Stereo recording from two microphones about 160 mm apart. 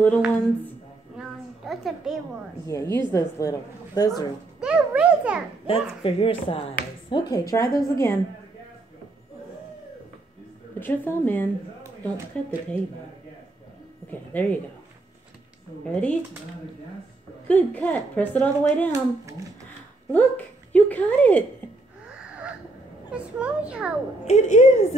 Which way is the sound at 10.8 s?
15° left (ahead or behind).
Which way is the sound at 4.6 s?
5° right (ahead or behind).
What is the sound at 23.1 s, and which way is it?
A child's voice, 5° right (ahead or behind).